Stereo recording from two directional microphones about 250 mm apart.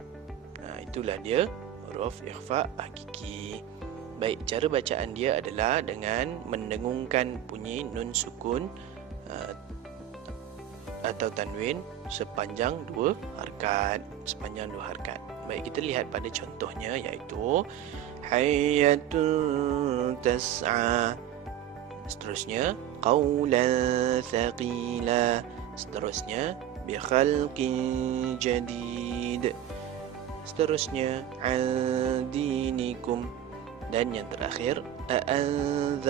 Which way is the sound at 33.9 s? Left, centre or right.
Right.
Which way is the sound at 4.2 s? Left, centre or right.
Right.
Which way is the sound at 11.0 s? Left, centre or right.
Right.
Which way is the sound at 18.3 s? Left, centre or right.
Right.